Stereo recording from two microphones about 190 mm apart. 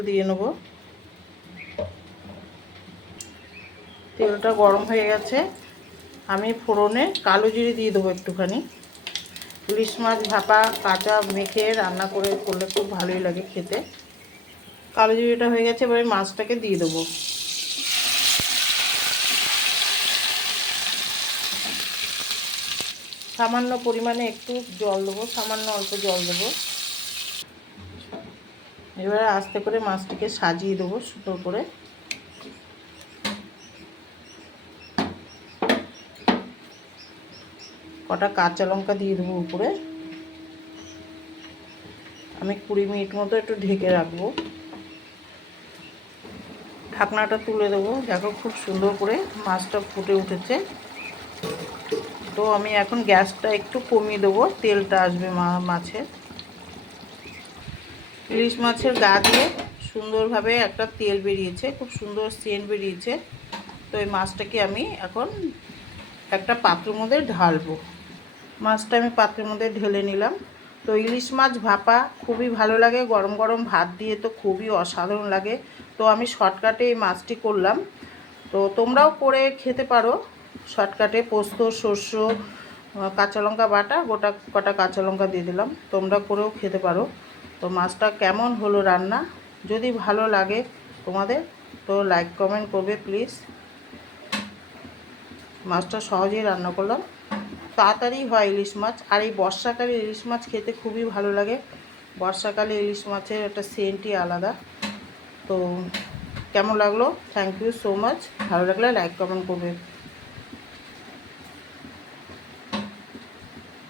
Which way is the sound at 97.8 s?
15° left (ahead or behind).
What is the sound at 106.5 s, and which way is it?
A woman's voice, 15° left (ahead or behind).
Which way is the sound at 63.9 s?
10° left (ahead or behind).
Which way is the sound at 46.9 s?
Centre (ahead or behind).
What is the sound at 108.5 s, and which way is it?
A woman's voice, 15° left (ahead or behind).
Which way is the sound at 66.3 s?
15° left (ahead or behind).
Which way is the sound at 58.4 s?
10° left (ahead or behind).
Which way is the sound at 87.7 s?
10° left (ahead or behind).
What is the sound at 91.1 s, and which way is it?
A woman's voice, 15° left (ahead or behind).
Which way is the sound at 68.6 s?
10° left (ahead or behind).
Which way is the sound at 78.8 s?
15° left (ahead or behind).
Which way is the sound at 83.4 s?
10° left (ahead or behind).